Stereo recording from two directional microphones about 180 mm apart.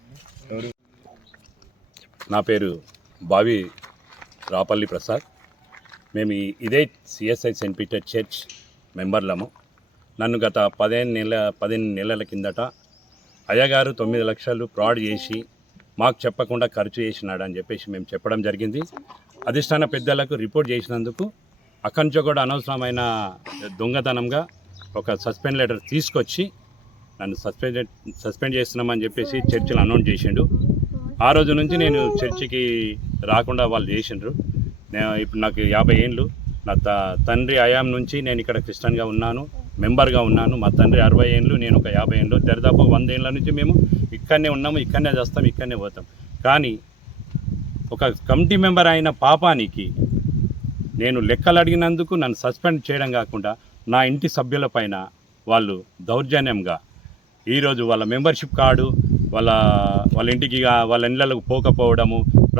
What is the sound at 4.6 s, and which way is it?
Speech, 5° left (ahead or behind).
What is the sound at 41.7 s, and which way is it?
A man's voice, centre (ahead or behind).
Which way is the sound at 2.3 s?
Centre (ahead or behind).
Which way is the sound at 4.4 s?
10° left (ahead or behind).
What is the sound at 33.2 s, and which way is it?
Speech, centre (ahead or behind).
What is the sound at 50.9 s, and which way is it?
A man's voice, centre (ahead or behind).